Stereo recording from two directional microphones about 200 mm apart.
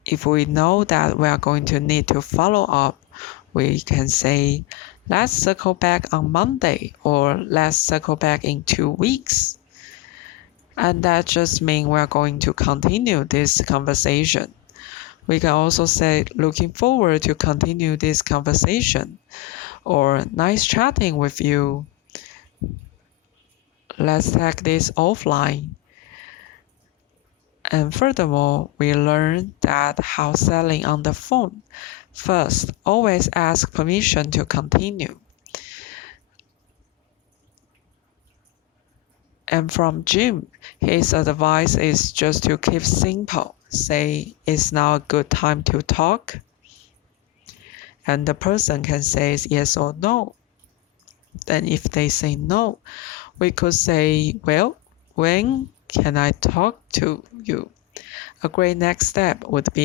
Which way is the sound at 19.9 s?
45° left (ahead or behind).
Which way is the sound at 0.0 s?
50° left (ahead or behind).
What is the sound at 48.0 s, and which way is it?
Speech, 40° left (ahead or behind).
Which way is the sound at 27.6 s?
45° left (ahead or behind).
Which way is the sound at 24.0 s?
45° left (ahead or behind).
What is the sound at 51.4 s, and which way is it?
Speech, 45° left (ahead or behind).